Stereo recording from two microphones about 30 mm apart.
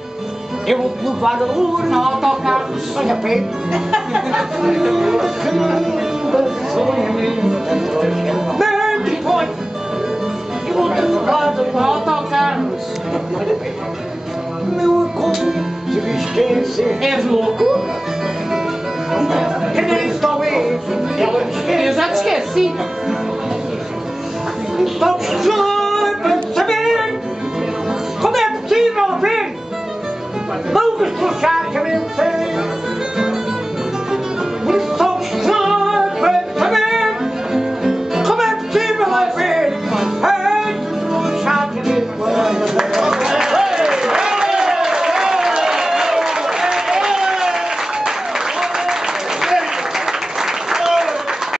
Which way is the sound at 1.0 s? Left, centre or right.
Centre.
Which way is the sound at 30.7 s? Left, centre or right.
Centre.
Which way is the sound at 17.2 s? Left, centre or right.
Centre.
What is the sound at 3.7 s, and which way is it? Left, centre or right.
Speech, centre.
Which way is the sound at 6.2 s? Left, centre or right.
Centre.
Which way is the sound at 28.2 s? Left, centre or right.
Centre.